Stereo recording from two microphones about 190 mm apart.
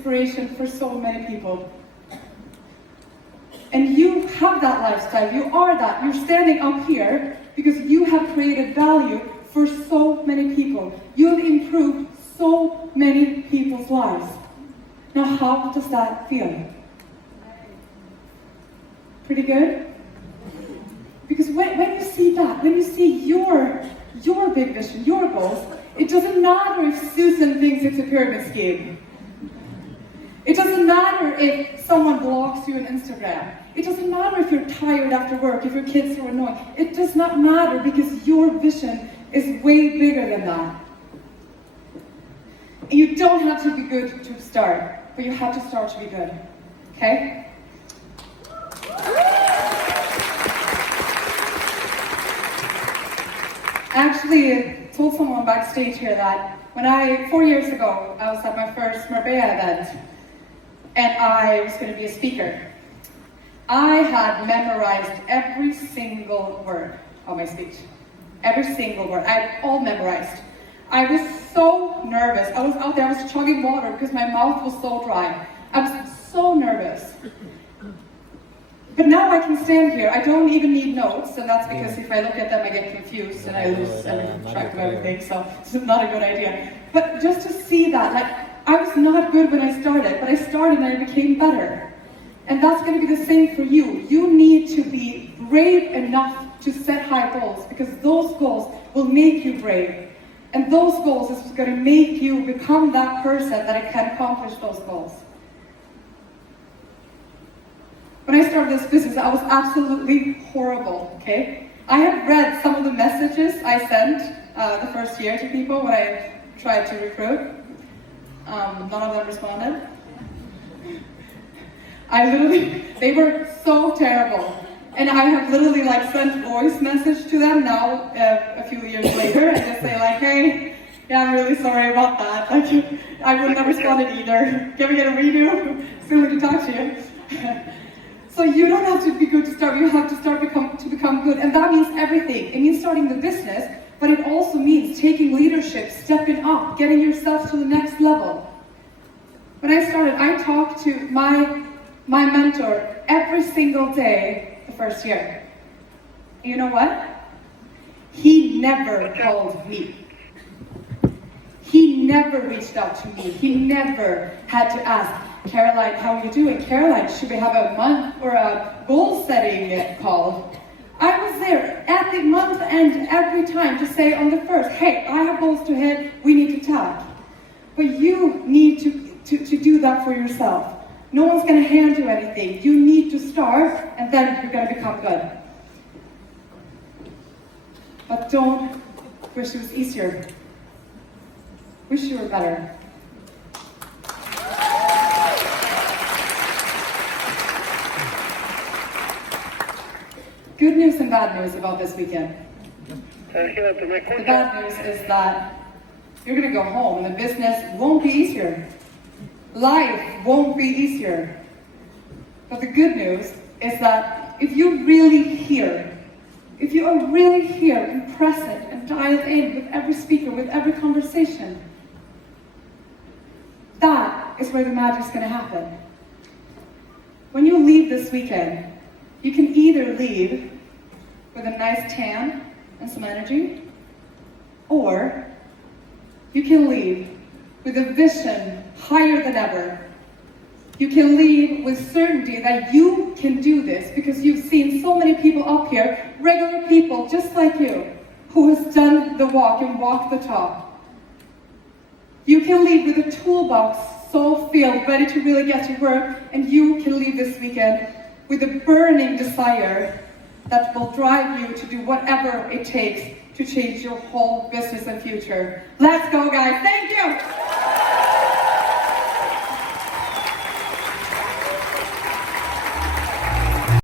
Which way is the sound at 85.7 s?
20° right (ahead or behind).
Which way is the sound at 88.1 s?
15° right (ahead or behind).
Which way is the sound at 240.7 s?
15° right (ahead or behind).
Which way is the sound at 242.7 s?
15° right (ahead or behind).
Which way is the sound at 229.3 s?
15° right (ahead or behind).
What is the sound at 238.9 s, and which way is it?
A woman's voice, 25° right (ahead or behind).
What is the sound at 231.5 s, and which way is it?
A woman's voice, 15° right (ahead or behind).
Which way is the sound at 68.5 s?
15° right (ahead or behind).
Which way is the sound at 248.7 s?
15° right (ahead or behind).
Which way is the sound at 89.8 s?
15° right (ahead or behind).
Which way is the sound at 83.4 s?
30° right (ahead or behind).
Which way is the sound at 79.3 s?
15° right (ahead or behind).